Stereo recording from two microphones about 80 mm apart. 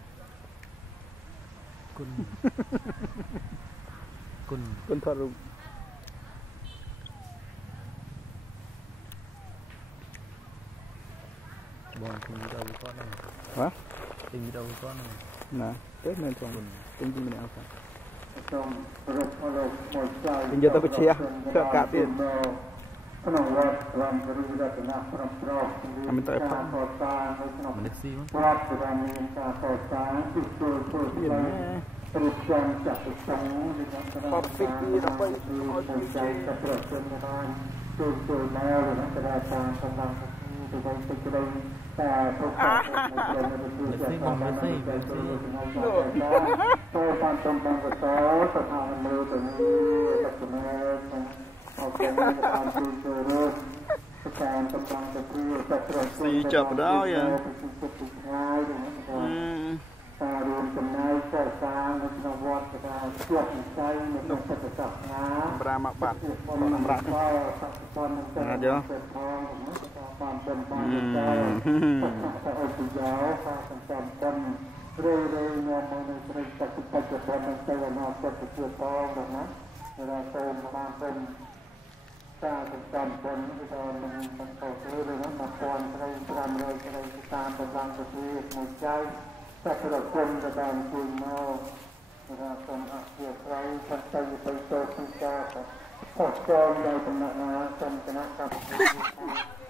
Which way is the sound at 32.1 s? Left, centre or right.
Right.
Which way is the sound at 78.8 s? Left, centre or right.
Right.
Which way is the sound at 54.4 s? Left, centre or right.
Right.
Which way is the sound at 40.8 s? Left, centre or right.
Right.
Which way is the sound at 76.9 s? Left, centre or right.
Right.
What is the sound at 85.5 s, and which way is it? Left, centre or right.
Speech, centre.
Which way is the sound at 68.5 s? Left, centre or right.
Centre.